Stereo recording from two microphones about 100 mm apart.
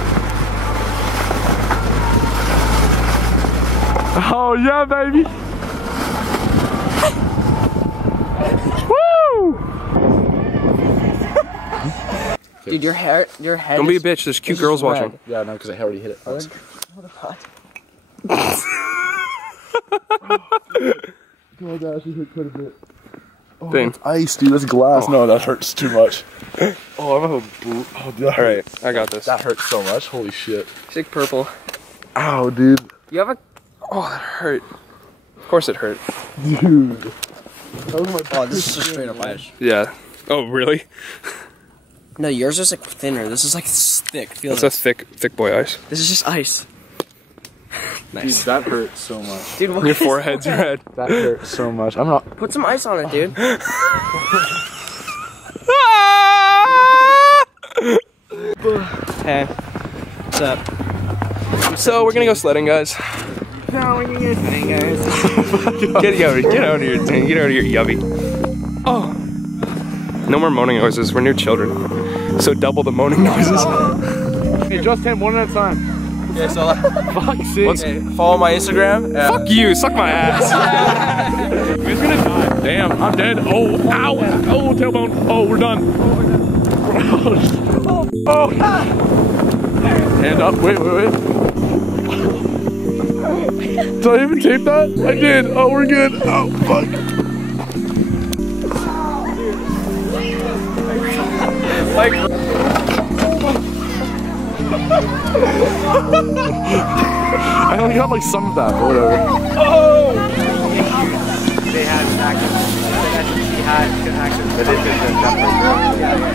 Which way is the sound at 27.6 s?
25° left (ahead or behind).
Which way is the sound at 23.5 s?
20° left (ahead or behind).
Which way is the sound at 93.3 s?
Centre (ahead or behind).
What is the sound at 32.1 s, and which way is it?
Speech, 5° left (ahead or behind).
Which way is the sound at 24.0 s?
5° left (ahead or behind).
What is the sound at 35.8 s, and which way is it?
Speech, 15° left (ahead or behind).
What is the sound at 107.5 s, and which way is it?
Vehicle, centre (ahead or behind).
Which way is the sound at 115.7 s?
30° right (ahead or behind).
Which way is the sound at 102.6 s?
Centre (ahead or behind).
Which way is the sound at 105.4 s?
Centre (ahead or behind).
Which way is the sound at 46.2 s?
15° left (ahead or behind).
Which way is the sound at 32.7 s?
Centre (ahead or behind).